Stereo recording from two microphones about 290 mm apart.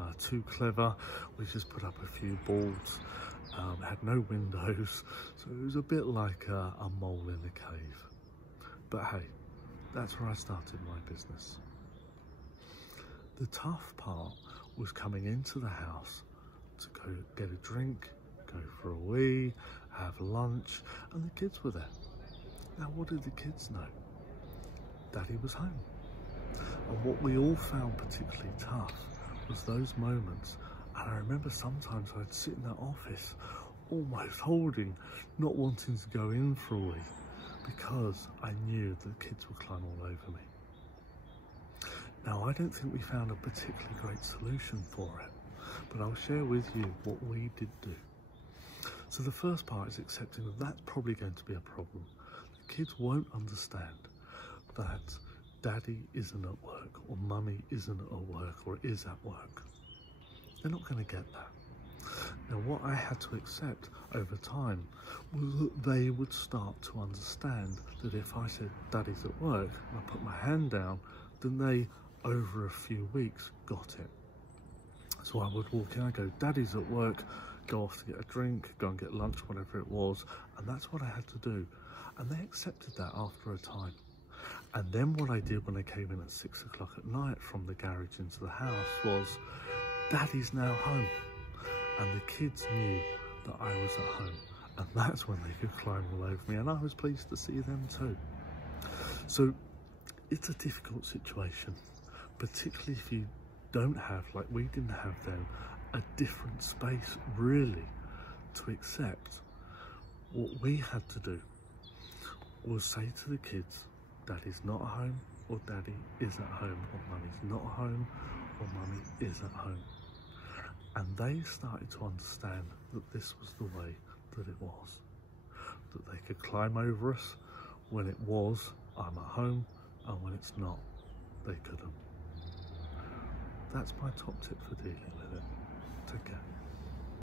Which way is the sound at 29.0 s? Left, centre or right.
Centre.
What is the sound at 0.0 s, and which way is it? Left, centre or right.
Speech, centre.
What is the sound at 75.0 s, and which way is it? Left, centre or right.
Speech, centre.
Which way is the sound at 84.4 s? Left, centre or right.
Centre.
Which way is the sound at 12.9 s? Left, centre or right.
Centre.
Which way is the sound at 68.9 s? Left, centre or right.
Centre.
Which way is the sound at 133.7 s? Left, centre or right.
Centre.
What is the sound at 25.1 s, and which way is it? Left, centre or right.
Speech, centre.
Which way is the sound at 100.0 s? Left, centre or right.
Centre.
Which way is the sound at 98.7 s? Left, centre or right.
Centre.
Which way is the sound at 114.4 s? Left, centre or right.
Centre.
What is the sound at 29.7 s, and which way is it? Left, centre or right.
Speech, centre.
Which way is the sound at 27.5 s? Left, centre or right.
Centre.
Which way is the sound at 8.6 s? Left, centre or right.
Centre.